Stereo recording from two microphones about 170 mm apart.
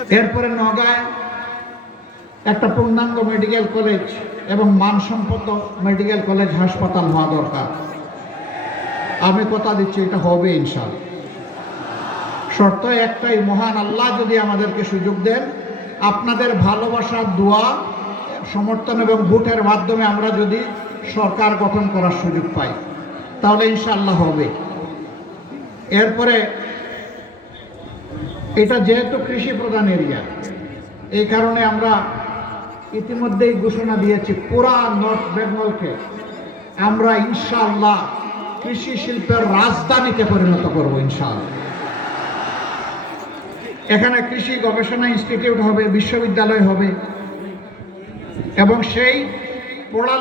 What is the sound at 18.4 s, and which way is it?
A man's voice, 55° left (ahead or behind).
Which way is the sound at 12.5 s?
55° left (ahead or behind).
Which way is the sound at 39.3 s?
25° left (ahead or behind).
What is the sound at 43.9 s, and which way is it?
A man's voice, 55° left (ahead or behind).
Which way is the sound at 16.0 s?
55° left (ahead or behind).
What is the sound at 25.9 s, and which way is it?
A man's voice, 55° left (ahead or behind).